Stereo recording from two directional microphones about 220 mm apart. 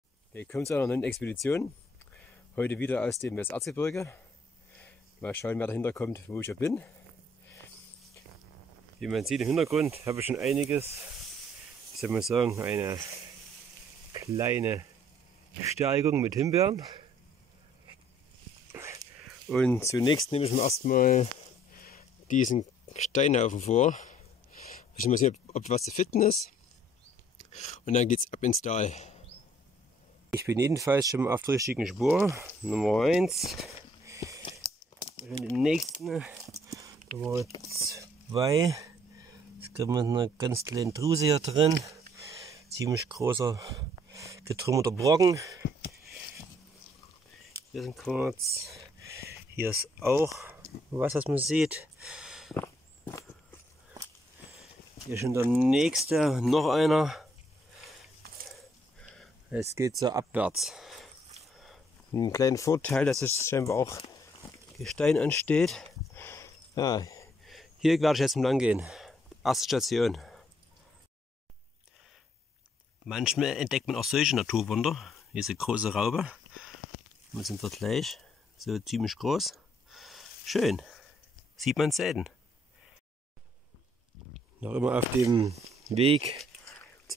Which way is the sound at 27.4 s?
30° left (ahead or behind).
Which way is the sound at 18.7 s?
10° right (ahead or behind).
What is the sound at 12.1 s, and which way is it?
Speech, centre (ahead or behind).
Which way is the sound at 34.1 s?
15° right (ahead or behind).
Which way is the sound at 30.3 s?
15° right (ahead or behind).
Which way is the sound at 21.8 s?
40° left (ahead or behind).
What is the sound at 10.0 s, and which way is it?
Speech, 10° right (ahead or behind).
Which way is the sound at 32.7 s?
Centre (ahead or behind).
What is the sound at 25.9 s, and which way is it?
Speech, 40° left (ahead or behind).